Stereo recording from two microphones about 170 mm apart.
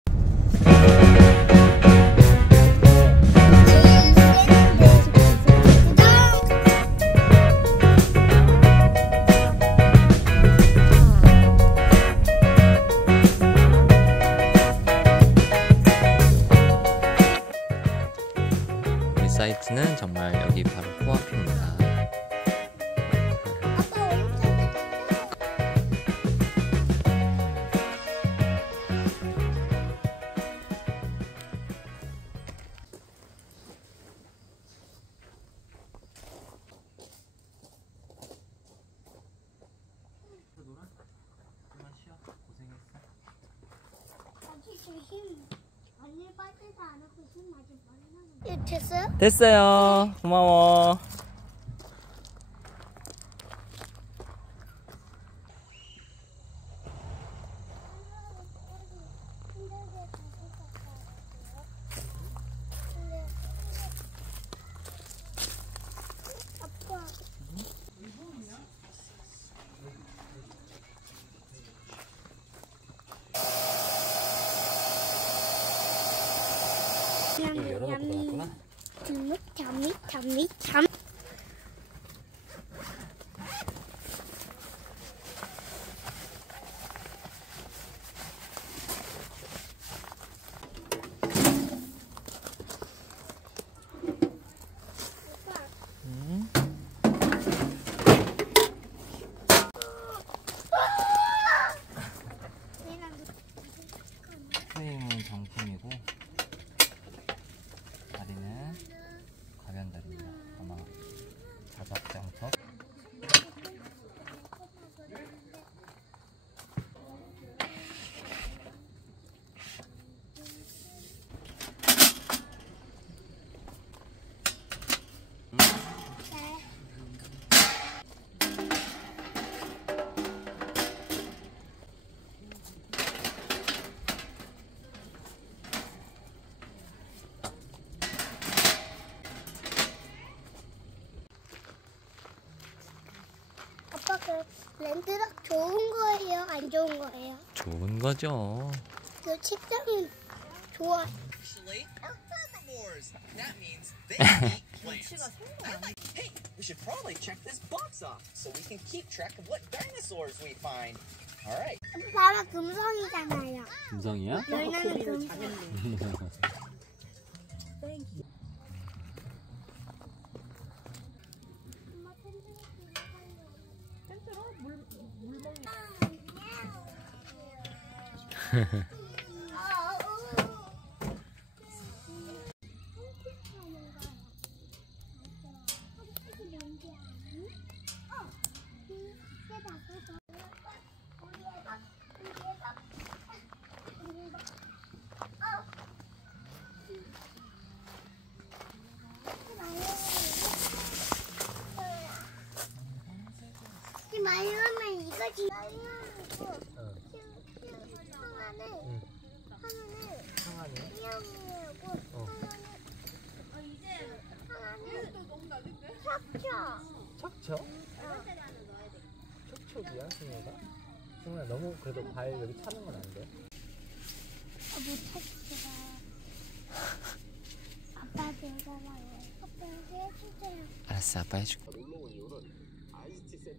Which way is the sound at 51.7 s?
20° left (ahead or behind).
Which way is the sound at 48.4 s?
Centre (ahead or behind).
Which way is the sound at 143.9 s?
10° right (ahead or behind).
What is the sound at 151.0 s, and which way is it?
Music, 25° right (ahead or behind).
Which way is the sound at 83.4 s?
10° right (ahead or behind).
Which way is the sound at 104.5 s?
15° left (ahead or behind).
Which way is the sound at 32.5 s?
55° right (ahead or behind).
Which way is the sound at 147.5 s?
Centre (ahead or behind).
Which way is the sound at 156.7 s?
15° right (ahead or behind).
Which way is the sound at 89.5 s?
Centre (ahead or behind).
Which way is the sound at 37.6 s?
20° right (ahead or behind).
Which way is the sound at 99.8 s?
30° left (ahead or behind).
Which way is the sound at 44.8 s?
30° left (ahead or behind).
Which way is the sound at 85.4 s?
Centre (ahead or behind).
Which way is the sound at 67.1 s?
30° left (ahead or behind).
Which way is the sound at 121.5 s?
Centre (ahead or behind).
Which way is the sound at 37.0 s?
25° right (ahead or behind).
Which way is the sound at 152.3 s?
25° right (ahead or behind).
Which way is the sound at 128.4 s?
Centre (ahead or behind).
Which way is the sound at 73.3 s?
20° left (ahead or behind).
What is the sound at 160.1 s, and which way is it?
Speech, 15° right (ahead or behind).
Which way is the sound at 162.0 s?
15° left (ahead or behind).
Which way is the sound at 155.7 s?
20° right (ahead or behind).